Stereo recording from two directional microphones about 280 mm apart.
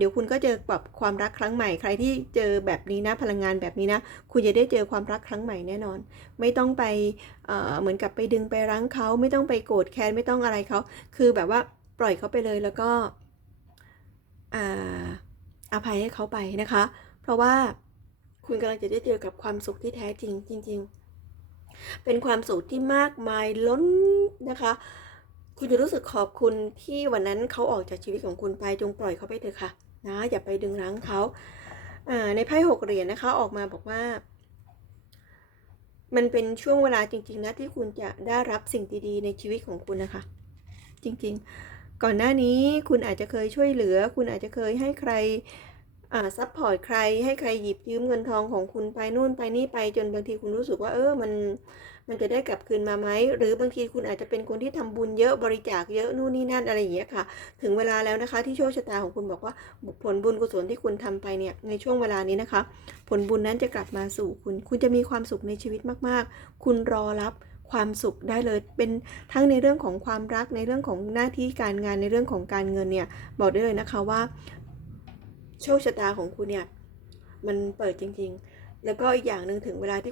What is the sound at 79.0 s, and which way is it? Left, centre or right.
A woman's voice, right.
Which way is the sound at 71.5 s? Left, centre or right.
Centre.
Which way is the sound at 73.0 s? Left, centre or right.
Right.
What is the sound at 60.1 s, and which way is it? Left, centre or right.
A woman's voice, right.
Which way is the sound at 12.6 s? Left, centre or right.
Right.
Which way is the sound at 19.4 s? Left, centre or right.
Right.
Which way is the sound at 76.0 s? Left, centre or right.
Right.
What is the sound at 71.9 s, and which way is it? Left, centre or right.
A woman's voice, right.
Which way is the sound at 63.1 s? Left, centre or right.
Right.